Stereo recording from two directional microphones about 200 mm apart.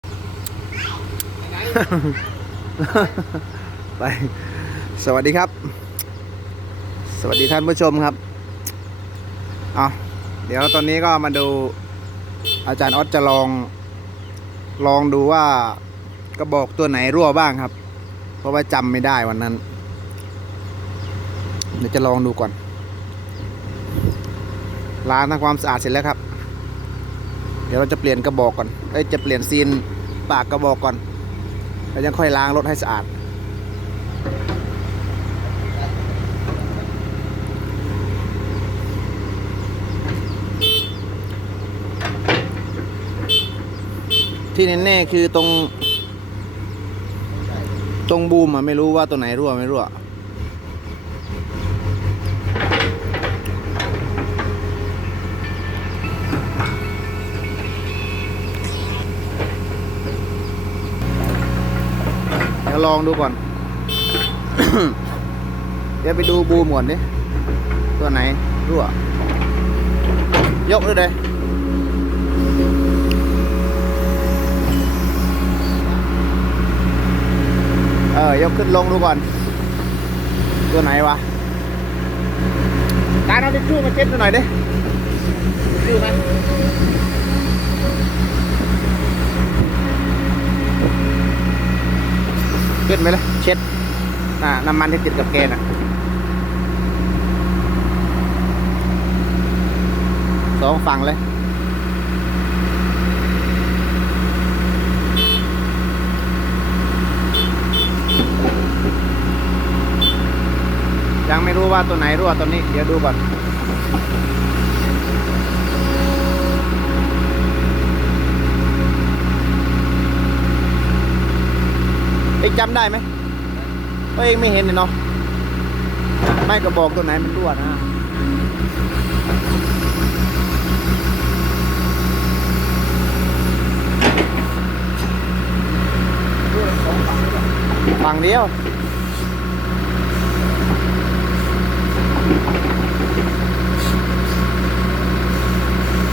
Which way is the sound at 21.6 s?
25° right (ahead or behind).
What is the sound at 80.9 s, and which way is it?
Speech, 25° right (ahead or behind).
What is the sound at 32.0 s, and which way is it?
Speech, 30° right (ahead or behind).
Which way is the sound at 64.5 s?
20° right (ahead or behind).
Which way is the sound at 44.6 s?
25° right (ahead or behind).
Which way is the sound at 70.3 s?
25° right (ahead or behind).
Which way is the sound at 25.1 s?
15° right (ahead or behind).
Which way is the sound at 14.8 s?
20° right (ahead or behind).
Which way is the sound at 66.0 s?
15° right (ahead or behind).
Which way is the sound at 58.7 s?
20° left (ahead or behind).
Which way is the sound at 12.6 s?
25° right (ahead or behind).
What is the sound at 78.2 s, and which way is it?
Speech, 15° right (ahead or behind).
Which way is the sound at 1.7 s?
Centre (ahead or behind).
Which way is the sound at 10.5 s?
10° right (ahead or behind).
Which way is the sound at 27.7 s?
30° right (ahead or behind).